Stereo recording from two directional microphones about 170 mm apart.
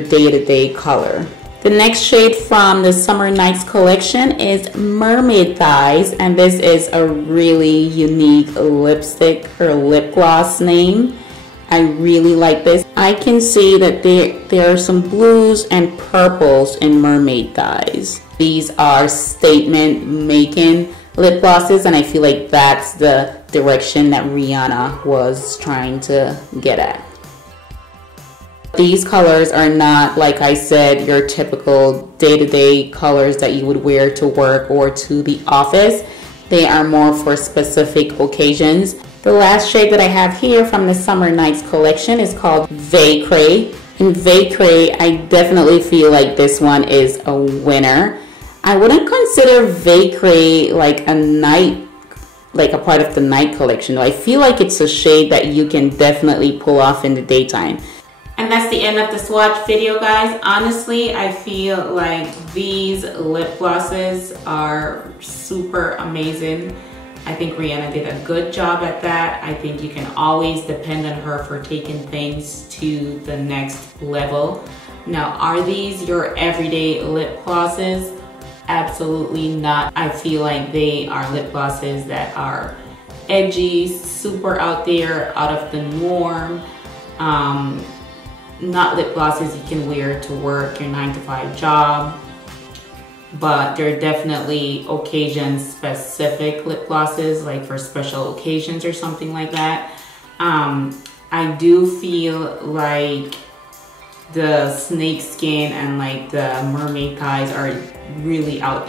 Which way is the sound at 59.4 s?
Centre (ahead or behind).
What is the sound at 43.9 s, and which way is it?
Speech, 25° left (ahead or behind).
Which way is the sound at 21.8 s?
25° left (ahead or behind).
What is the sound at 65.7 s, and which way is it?
Speech, centre (ahead or behind).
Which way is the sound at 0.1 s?
25° left (ahead or behind).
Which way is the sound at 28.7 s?
25° left (ahead or behind).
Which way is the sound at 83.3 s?
Centre (ahead or behind).